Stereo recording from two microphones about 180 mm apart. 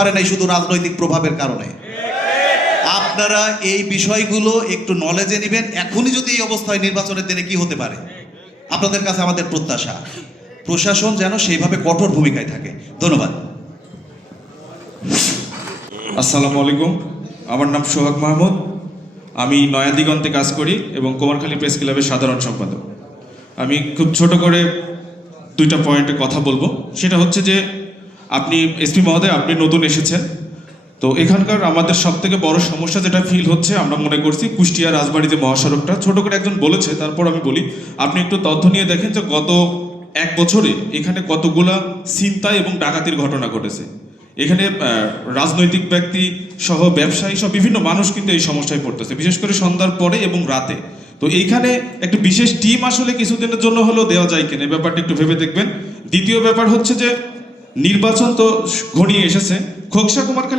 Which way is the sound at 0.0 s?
Centre (ahead or behind).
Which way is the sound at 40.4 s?
5° left (ahead or behind).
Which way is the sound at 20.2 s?
5° left (ahead or behind).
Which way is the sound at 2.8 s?
Centre (ahead or behind).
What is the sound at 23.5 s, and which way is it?
A man's voice, 5° left (ahead or behind).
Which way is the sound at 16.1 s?
Centre (ahead or behind).